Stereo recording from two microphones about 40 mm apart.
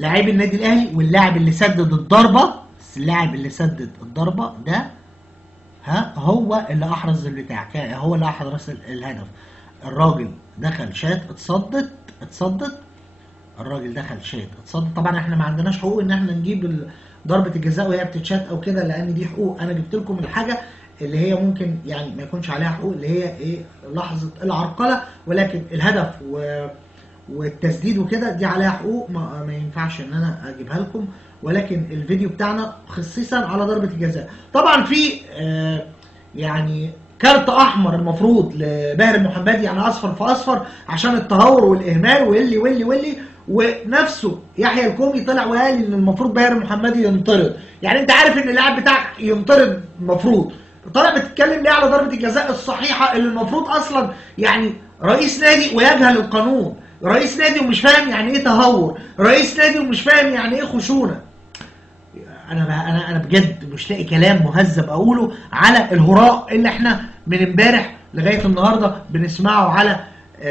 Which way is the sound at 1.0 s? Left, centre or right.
Centre.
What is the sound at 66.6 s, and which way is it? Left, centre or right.
A man's voice, right.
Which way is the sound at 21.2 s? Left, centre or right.
Right.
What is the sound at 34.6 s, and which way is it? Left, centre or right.
A man's voice, centre.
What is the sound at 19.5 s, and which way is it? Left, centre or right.
Speech, centre.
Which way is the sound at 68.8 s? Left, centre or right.
Centre.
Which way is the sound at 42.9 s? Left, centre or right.
Centre.